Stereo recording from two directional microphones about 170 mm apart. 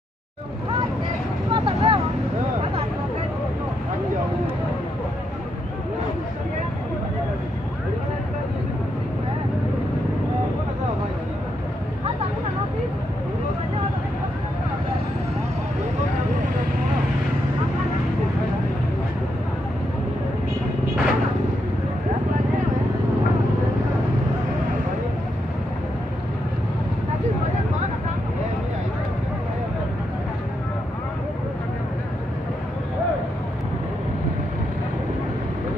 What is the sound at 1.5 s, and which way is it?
Vehicle, 30° right (ahead or behind).